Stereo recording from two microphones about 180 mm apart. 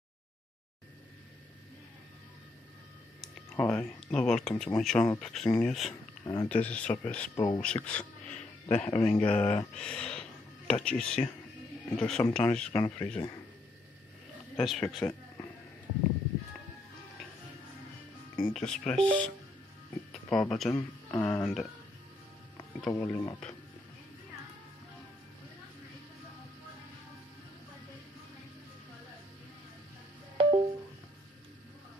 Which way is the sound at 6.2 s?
25° left (ahead or behind).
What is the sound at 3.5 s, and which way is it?
Speech, 10° left (ahead or behind).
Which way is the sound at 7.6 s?
5° left (ahead or behind).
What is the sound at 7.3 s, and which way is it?
Speech, 25° left (ahead or behind).